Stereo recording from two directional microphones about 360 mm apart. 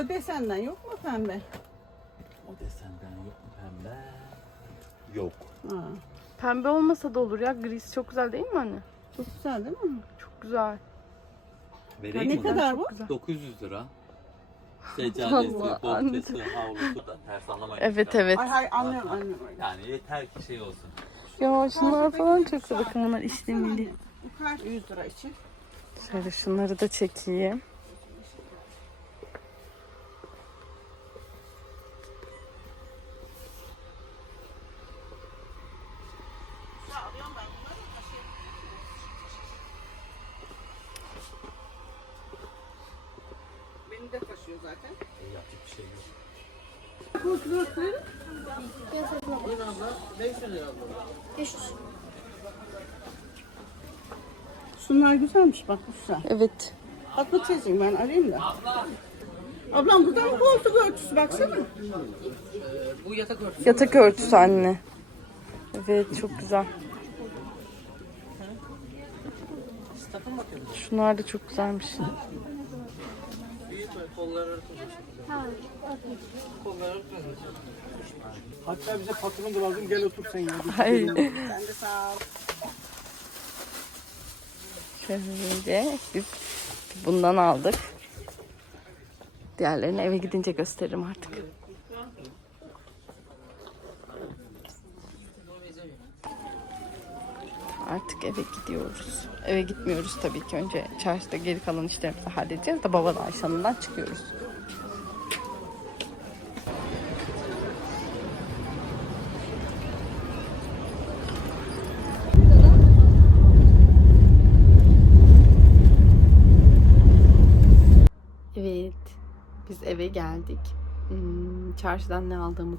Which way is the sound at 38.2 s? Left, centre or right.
Right.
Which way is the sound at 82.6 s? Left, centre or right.
Centre.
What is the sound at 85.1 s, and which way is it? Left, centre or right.
Speech, centre.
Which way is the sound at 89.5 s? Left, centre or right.
Centre.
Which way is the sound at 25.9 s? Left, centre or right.
Centre.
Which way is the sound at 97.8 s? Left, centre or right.
Centre.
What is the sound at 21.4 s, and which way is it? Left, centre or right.
Speech, centre.